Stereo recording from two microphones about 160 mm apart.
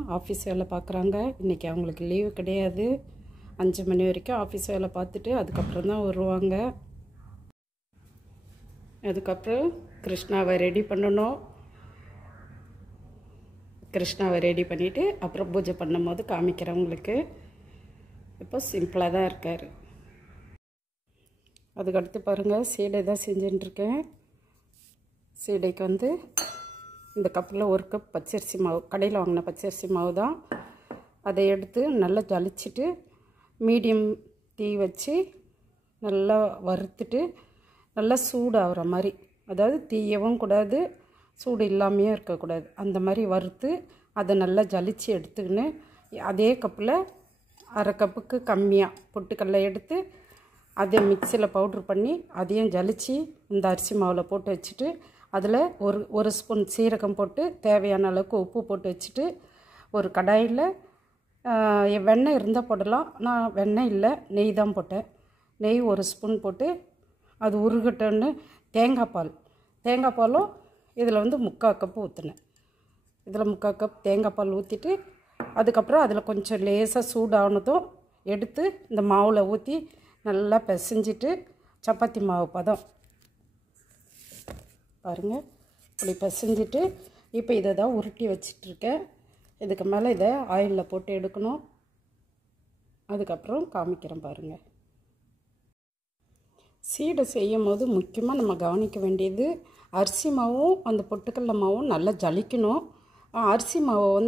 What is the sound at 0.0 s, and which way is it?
Speech, centre (ahead or behind).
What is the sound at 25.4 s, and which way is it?
A woman's voice, 15° right (ahead or behind).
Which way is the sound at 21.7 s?
5° right (ahead or behind).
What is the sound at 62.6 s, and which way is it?
A woman's voice, 5° right (ahead or behind).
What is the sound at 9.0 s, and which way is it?
Speech, 5° left (ahead or behind).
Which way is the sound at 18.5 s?
5° left (ahead or behind).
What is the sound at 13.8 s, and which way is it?
Speech, centre (ahead or behind).